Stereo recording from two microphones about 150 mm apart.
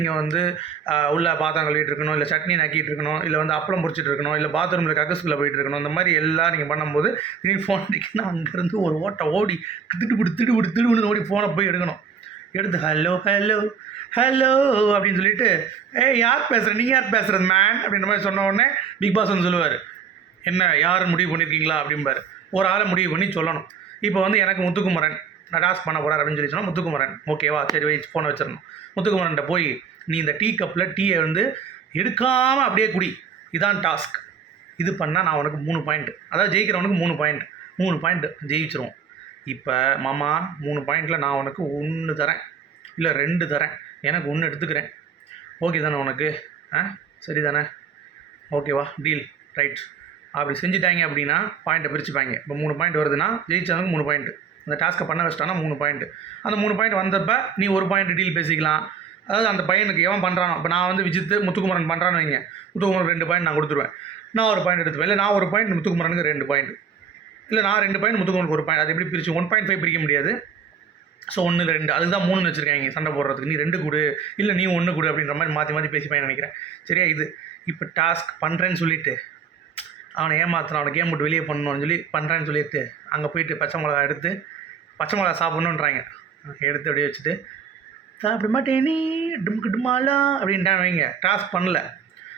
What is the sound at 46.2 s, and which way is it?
A man's voice, 40° left (ahead or behind).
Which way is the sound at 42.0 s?
40° left (ahead or behind).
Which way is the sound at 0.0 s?
40° left (ahead or behind).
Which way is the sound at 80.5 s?
40° left (ahead or behind).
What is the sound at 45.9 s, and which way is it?
A man's voice, 35° left (ahead or behind).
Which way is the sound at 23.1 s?
40° left (ahead or behind).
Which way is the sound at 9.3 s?
40° left (ahead or behind).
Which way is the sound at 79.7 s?
40° left (ahead or behind).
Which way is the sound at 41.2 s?
Centre (ahead or behind).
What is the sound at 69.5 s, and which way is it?
Speech, 35° left (ahead or behind).